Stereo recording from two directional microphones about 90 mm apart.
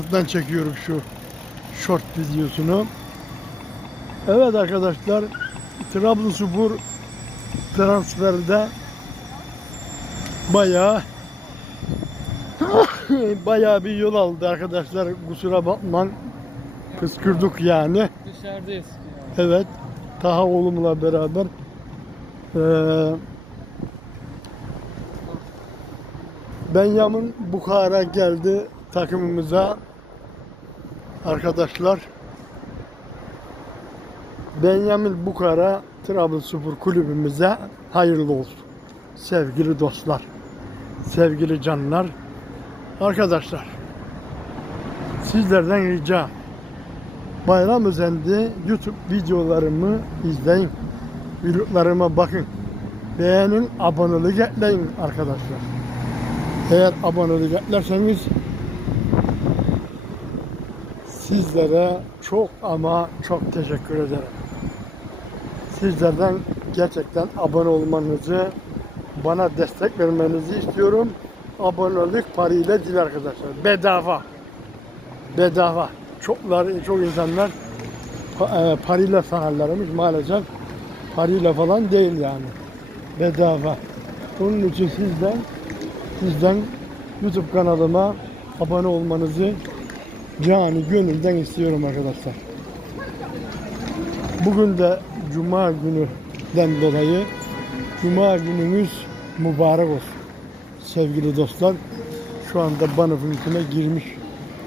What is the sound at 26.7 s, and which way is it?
Speech, 50° right (ahead or behind).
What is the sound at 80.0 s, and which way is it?
Speech, 75° right (ahead or behind).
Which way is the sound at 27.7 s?
30° right (ahead or behind).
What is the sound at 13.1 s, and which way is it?
Speech, centre (ahead or behind).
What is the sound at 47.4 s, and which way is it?
Speech, 35° right (ahead or behind).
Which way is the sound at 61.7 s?
90° right.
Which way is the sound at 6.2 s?
40° right (ahead or behind).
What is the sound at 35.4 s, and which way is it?
Speech, 30° right (ahead or behind).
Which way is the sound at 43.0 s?
10° right (ahead or behind).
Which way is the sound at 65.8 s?
35° right (ahead or behind).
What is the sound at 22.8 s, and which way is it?
Speech, 40° right (ahead or behind).